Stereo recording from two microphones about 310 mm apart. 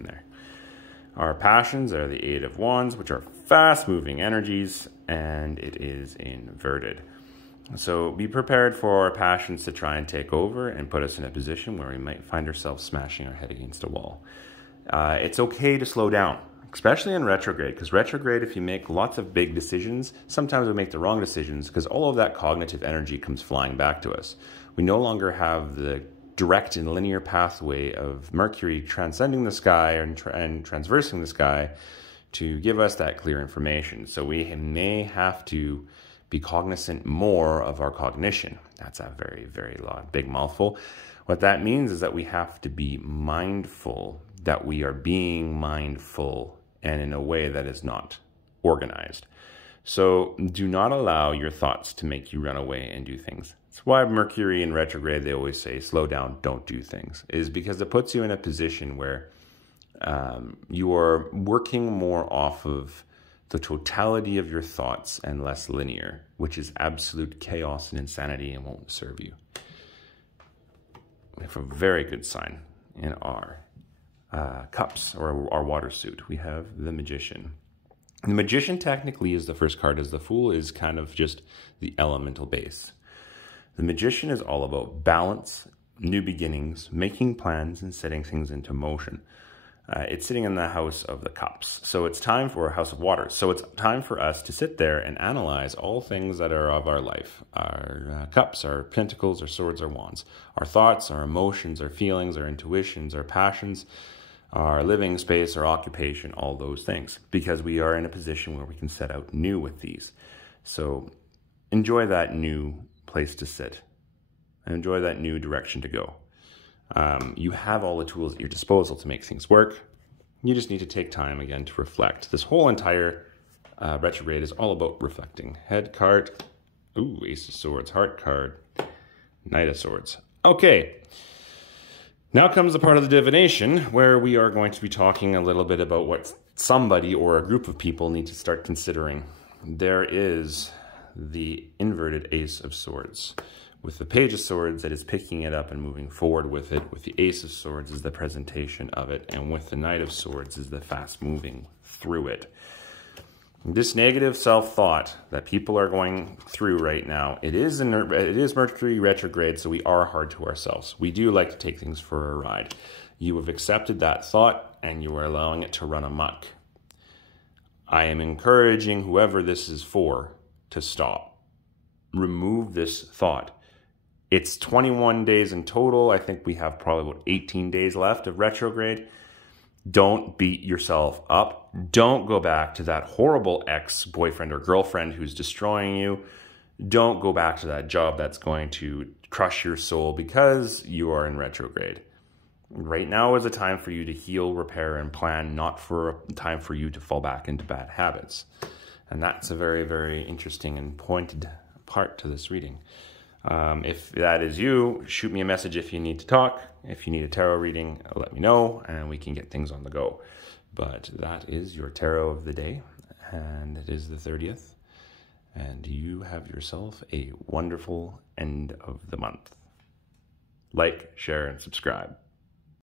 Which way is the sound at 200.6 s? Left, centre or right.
Centre.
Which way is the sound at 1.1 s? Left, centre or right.
Centre.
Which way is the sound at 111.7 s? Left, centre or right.
Centre.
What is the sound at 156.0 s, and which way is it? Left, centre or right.
Speech, centre.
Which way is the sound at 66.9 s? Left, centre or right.
Centre.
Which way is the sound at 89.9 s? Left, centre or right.
Centre.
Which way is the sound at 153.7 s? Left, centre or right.
Centre.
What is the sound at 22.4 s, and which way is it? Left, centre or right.
Speech, centre.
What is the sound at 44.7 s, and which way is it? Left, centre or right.
Speech, centre.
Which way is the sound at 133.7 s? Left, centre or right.
Left.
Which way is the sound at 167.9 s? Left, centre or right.
Centre.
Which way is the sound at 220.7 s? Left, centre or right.
Centre.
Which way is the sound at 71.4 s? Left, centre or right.
Centre.